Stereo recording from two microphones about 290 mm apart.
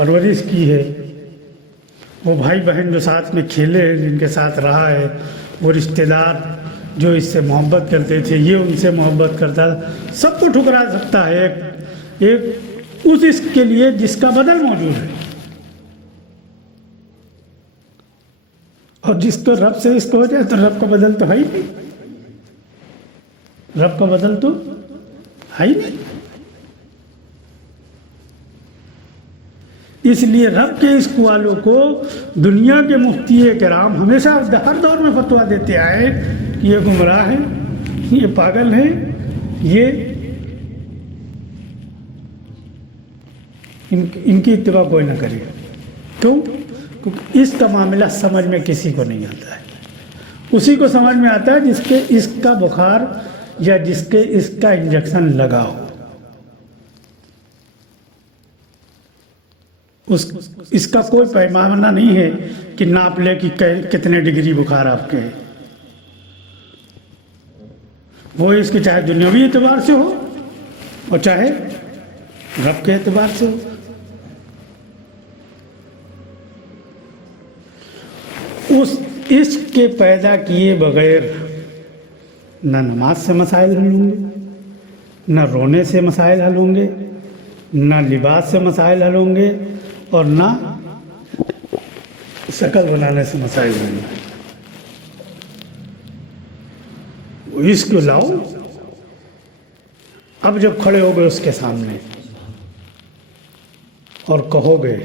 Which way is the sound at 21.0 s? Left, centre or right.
Right.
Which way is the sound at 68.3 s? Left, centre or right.
Right.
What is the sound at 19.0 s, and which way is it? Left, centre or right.
A man's voice, right.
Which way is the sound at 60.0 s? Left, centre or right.
Right.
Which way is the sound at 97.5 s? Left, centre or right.
Right.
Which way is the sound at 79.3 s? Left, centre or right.
Right.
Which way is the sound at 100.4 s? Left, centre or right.
Right.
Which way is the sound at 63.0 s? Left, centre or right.
Right.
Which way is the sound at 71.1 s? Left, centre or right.
Right.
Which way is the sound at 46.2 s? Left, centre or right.
Right.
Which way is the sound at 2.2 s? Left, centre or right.
Right.